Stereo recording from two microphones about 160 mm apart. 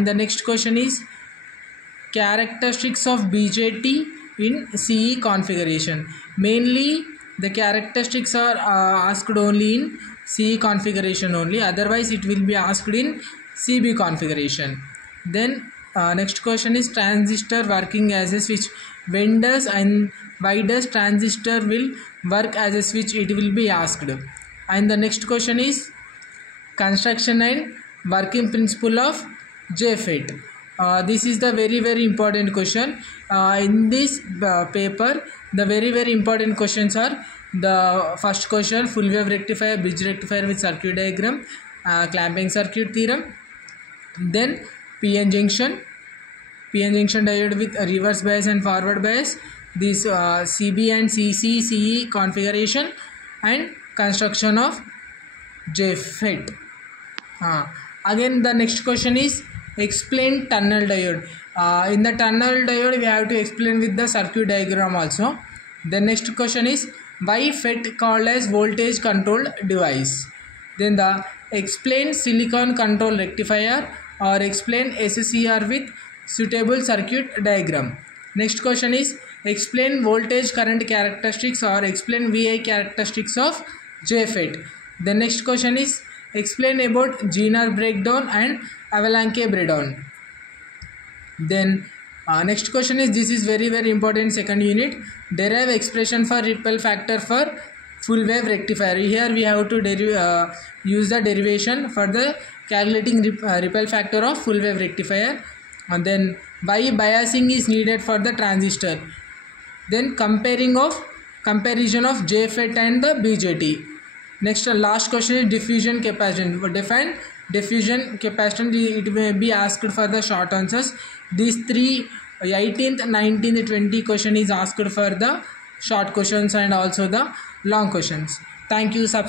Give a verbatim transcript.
The next question is characteristics of B J T in C E configuration. Mainly the characteristics are uh, asked only in C E configuration only, otherwise it will be asked in C B configuration. Then uh, next question is transistor working as a switch. When does and why does transistor will work as a switch, it will be asked. And the next question is construction and working principle of J FET. Uh, this is the very very important question. Uh, in this uh, paper the very very important questions are the first question, full wave rectifier, bridge rectifier with circuit diagram, uh, clamping circuit theorem, then P N junction, P N junction diode with reverse bias and forward bias, this uh, C B and C C C E configuration, and construction of J FET. Uh, again the next question is explain tunnel diode. Uh, in the tunnel diode we have to explain with the circuit diagram also. The next question is why FET called as voltage controlled device. Then the explain silicon control rectifier or explain S C R with suitable circuit diagram. Next question is explain voltage current characteristics or explain V I characteristics of J FET. The next question is explain about Zener breakdown and avalanche breakdown. Then uh, next question is, this is very very important, second unit, derive expression for ripple factor for full wave rectifier. Here we have to derive, uh, use the derivation for the calculating rip, uh, ripple factor of full wave rectifier. And then why biasing is needed for the transistor. Then comparing of comparison of J FET and the B J T. Next uh, last question is diffusion capacitance. Define diffusion capacitance. It may be asked for the short answers. These three eighteenth, nineteenth, twentieth question is asked for the short questions and also the long questions. Thank you.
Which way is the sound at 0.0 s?
35° left (ahead or behind).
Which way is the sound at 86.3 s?
30° left (ahead or behind).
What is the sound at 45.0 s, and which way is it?
Speech, 35° left (ahead or behind).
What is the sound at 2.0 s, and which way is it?
Speech, 35° left (ahead or behind).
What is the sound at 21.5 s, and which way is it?
A man's voice, 35° left (ahead or behind).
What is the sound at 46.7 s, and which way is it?
Speech, 35° left (ahead or behind).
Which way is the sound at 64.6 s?
30° left (ahead or behind).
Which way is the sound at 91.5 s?
30° left (ahead or behind).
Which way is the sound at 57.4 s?
25° left (ahead or behind).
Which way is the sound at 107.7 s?
30° left (ahead or behind).